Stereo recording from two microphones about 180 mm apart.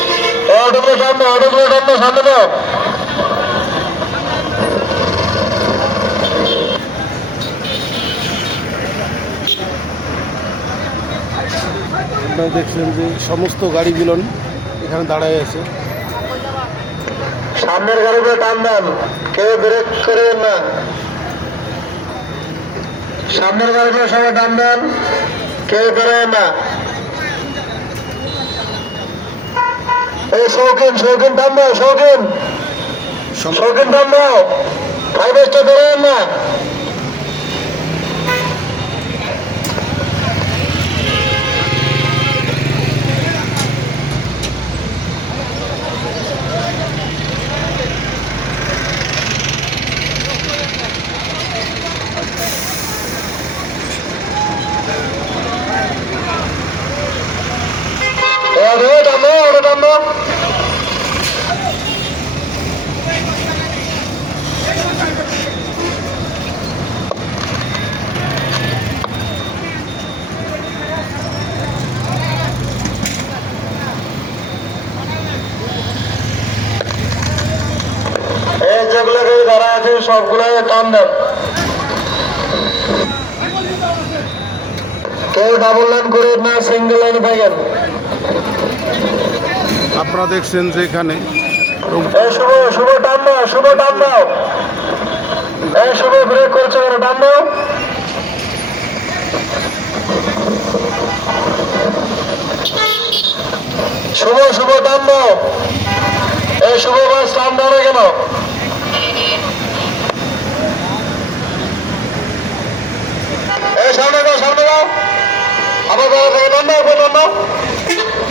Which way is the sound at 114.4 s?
80° left.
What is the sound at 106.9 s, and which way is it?
A man's voice, 5° right (ahead or behind).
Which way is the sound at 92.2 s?
15° right (ahead or behind).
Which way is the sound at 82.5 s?
Centre (ahead or behind).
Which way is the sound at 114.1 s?
90° left.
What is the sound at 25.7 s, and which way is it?
A man's voice, 50° right (ahead or behind).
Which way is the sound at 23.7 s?
75° right (ahead or behind).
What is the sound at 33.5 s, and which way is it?
A man's voice, 15° right (ahead or behind).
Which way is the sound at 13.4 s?
10° right (ahead or behind).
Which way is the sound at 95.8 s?
10° right (ahead or behind).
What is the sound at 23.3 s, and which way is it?
Speech, 70° right (ahead or behind).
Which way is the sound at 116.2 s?
50° left (ahead or behind).